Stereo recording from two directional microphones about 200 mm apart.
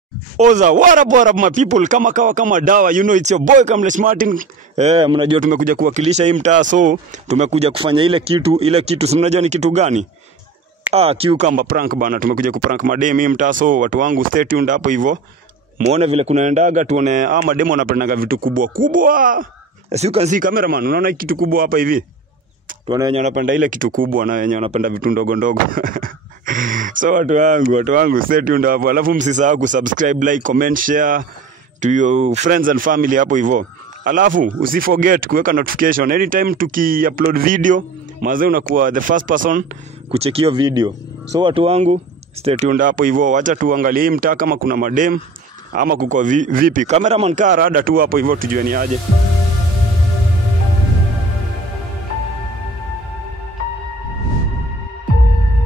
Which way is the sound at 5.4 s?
40° right (ahead or behind).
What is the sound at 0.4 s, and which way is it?
Speech, 40° right (ahead or behind).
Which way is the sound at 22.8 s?
20° right (ahead or behind).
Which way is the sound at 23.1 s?
40° right (ahead or behind).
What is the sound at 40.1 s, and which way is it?
A man's voice, 30° right (ahead or behind).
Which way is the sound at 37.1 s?
45° right (ahead or behind).